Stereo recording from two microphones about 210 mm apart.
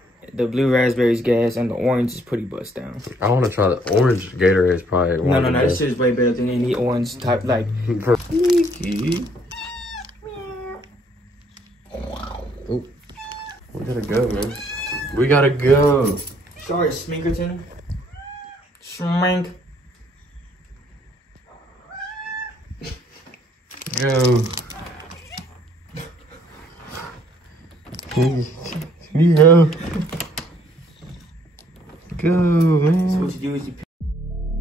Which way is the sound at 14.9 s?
5° left (ahead or behind).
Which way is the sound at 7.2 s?
15° right (ahead or behind).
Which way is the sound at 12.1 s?
25° left (ahead or behind).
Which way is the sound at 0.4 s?
Centre (ahead or behind).